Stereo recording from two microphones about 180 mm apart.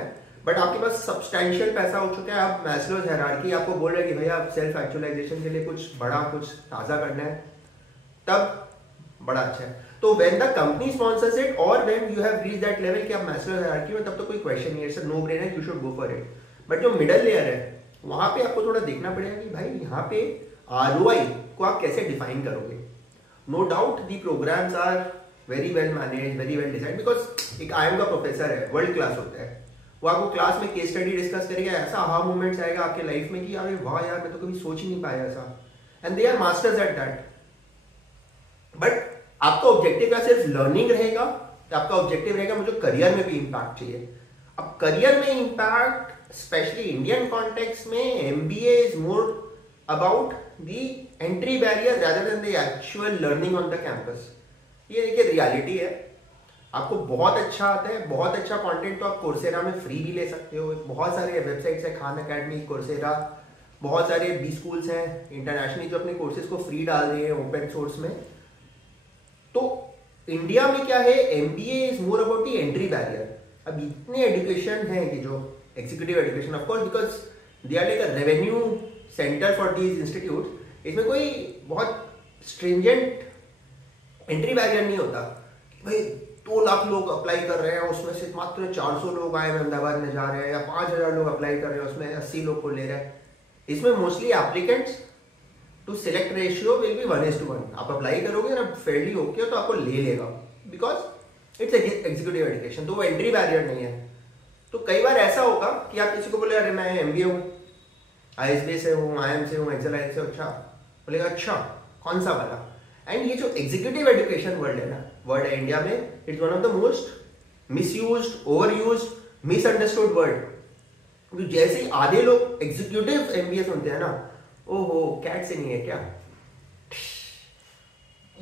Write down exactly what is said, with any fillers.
But आपके पास substantial पैसा हो चुका है, आप मैस्लोज हायरार्की आपको बोल रहे हैं कि भैया आप सेल्फ एक्चुअलाइजेशन के लिए कुछ बड़ा कुछ ताजा करना है, तब बड़ा अच्छा है। तो when the company sponsors it और when you have reached that level कि आप मैस्लोज हायरार्की में, तब तो कोई क्वेश्चन नहीं है, it's a no brainer, you should go for it. But जो मिडल लेयर है वहां पे आपको थोड़ा देखना पड़ेगा कि भाई यहाँ पे आरओआई को आप कैसे डिफाइन करोगे। No doubt the programmes are very well manage, very well design, because एक आई एम का प्रोफेसर है, वर्ल्ड क्लास होता है, वो आपको क्लास में केस स्टडी डिस्कस करेगा, ऐसा aha मोमेंट्स आएगा आपके लाइफ में कि यार वाह यार मैं तो कभी सोच ही नहीं पाया ऐसा, and they are masters at that. But आपका ऑब्जेक्टिव क्या सिर्फ लर्निंग रहेगा, आपका ऑब्जेक्टिव रहेगा मुझे करियर में भी इंपैक्ट चाहिए। अब करियर में इंपैक्ट स्पेशली इंडियन कॉन्टेक्स्ट में MBA is more about the entry barrier rather than the actual learning on the campus। ये देखिए रियलिटी है, आपको बहुत अच्छा आता है, बहुत अच्छा कंटेंट तो आप कोर्सेरा में फ्री भी ले सकते हो, बहुत सारे वेबसाइट्स है, खान अकेडमी, कोर्सेरा, बहुत सारे बी स्कूल्स हैं इंटरनेशनली जो अपने कोर्सेज को फ्री डाल रहे हैं ओपन सोर्स में। तो इंडिया में क्या है, MBA is more about the entry barrier. अब इतने एजुकेशन है कि जो executive education of course because they are like a revenue centre for these institute, इसमें कोई बहुत स्ट्रिंजेंट एंट्री बैरियर नहीं होता। भाई दो लाख लोग अप्लाई कर रहे हैं, उसमें से मात्र चार सौ लोग आए अहमदाबाद में जा रहे हैं, या पांच हजार लोग अप्लाई कर रहे हैं, उसमें अस्सी लोग को ले रहे हैं। इसमें mostly applicants to select ratio will be one is to one. आप अप्लाई करोगे ना फेयरली ओके तो आपको ले लेगा, बिकॉज इट्स एग्जीक्यूटिव एजुकेशन, तो वो एंट्री बैरियर नहीं है। तो कई बार ऐसा होगा कि आप किसी को बोले अरे मैं एमबीए हूँ, आईएसबी से हूँ, आईएम से हूँ, एक्सेल से, अच्छा बोलेगा अच्छा कौन सा वाला। एंड ये जो एग्जीक्यूटिव एजुकेशन वर्ल्ड है ना, वर्ड है इंडिया में, it's one of the most misused, overused, misunderstood word. जैसे आधे लोग एग्जीक्यूटिव एमबीए सुनते हैं ना, ओहो कैट से नहीं है क्या,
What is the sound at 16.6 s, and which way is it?
Speech, 10° left (ahead or behind).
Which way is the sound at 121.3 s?
10° left (ahead or behind).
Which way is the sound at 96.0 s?
10° left (ahead or behind).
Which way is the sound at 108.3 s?
5° left (ahead or behind).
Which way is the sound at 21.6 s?
10° left (ahead or behind).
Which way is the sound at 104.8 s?
10° left (ahead or behind).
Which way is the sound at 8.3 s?
10° left (ahead or behind).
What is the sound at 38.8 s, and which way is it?
A man's voice, 10° left (ahead or behind).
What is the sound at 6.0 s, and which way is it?
Speech, 10° left (ahead or behind).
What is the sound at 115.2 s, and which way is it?
A man's voice, 10° left (ahead or behind).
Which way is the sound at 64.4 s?
10° left (ahead or behind).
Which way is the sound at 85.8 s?
5° left (ahead or behind).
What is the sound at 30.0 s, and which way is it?
A man's voice, 10° left (ahead or behind).